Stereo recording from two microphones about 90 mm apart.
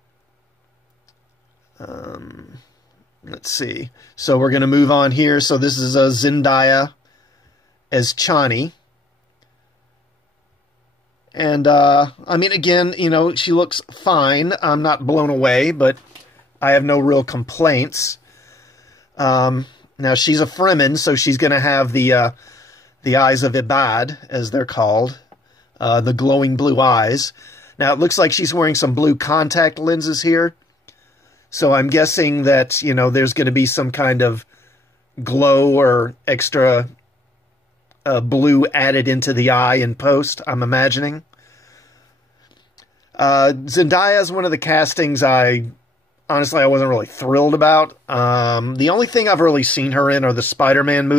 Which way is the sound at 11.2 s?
55° left (ahead or behind).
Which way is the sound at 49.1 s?
35° left (ahead or behind).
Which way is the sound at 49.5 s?
15° left (ahead or behind).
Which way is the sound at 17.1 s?
40° left (ahead or behind).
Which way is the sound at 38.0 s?
30° left (ahead or behind).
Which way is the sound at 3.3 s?
35° left (ahead or behind).